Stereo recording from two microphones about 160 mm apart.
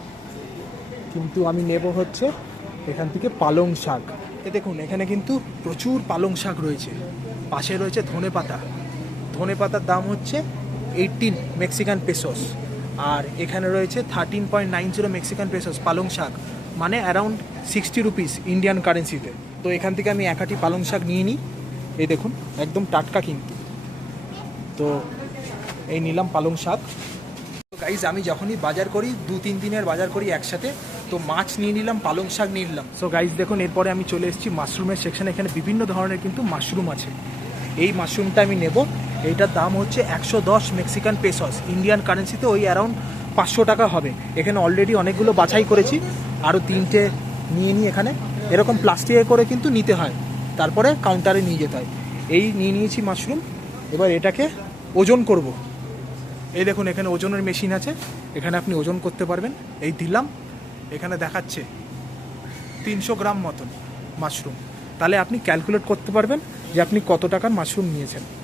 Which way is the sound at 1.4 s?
15° left (ahead or behind).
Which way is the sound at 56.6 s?
Centre (ahead or behind).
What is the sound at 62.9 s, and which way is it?
Speech, 5° right (ahead or behind).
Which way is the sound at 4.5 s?
Centre (ahead or behind).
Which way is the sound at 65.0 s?
Centre (ahead or behind).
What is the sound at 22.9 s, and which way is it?
Speech, centre (ahead or behind).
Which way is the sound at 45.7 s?
10° left (ahead or behind).